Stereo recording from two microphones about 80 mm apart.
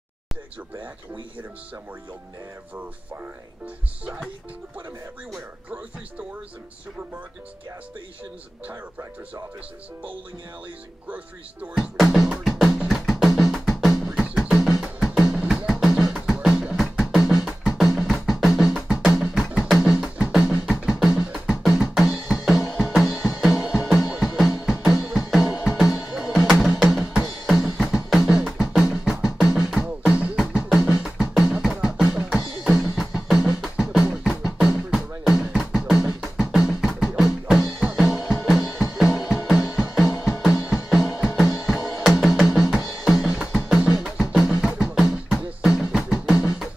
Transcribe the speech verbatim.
Eggs are back, and we hit them somewhere you'll never find. Psych! We put them everywhere. Grocery stores and supermarkets, gas stations and chiropractors' offices, bowling alleys and grocery stores with large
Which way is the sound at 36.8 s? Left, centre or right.
Centre.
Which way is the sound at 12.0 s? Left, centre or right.
Centre.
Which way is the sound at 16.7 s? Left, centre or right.
Centre.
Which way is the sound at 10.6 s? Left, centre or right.
Right.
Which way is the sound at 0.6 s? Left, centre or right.
Right.